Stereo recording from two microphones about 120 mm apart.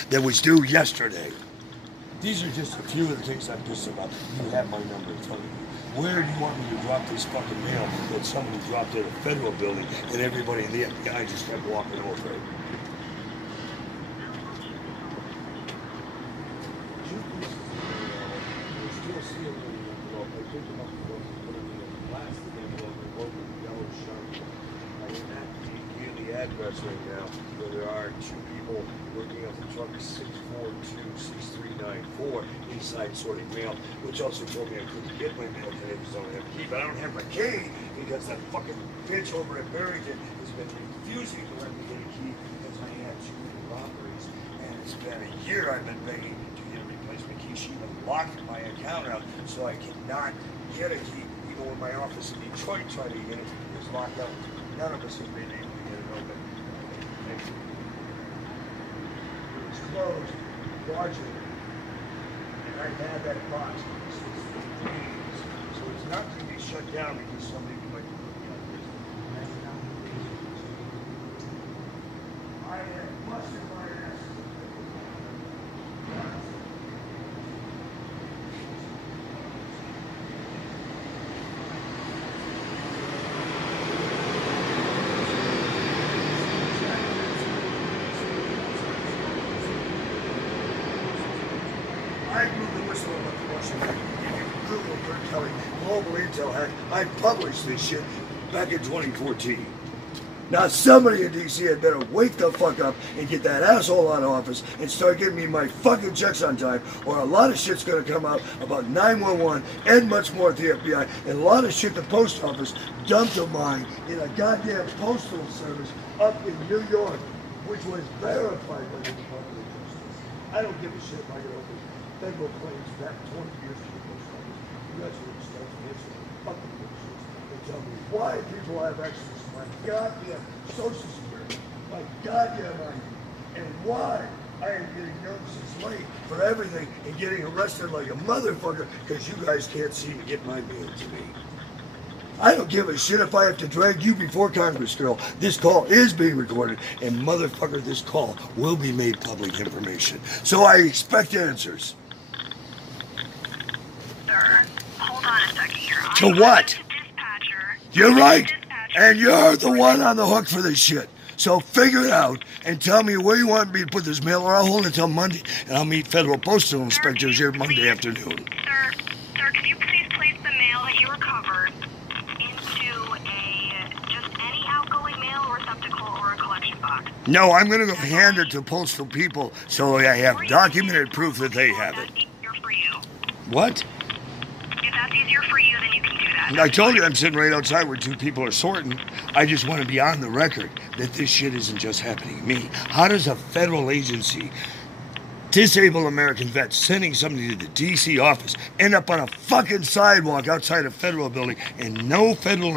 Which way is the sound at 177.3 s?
15° right (ahead or behind).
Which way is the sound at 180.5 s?
15° right (ahead or behind).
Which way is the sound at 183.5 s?
5° right (ahead or behind).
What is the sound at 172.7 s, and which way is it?
Vehicle, 5° left (ahead or behind).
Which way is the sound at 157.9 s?
15° right (ahead or behind).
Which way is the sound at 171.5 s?
25° left (ahead or behind).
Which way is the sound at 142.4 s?
50° right (ahead or behind).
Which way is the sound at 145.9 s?
90° right.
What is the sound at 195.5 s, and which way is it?
Speech, 15° right (ahead or behind).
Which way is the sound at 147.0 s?
60° right (ahead or behind).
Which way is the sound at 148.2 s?
40° right (ahead or behind).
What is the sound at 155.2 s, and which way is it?
Telephone, 5° right (ahead or behind).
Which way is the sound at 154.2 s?
45° right (ahead or behind).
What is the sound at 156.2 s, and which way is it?
Telephone, 15° right (ahead or behind).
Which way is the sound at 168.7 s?
15° right (ahead or behind).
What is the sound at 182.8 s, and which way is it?
Whispering, 5° left (ahead or behind).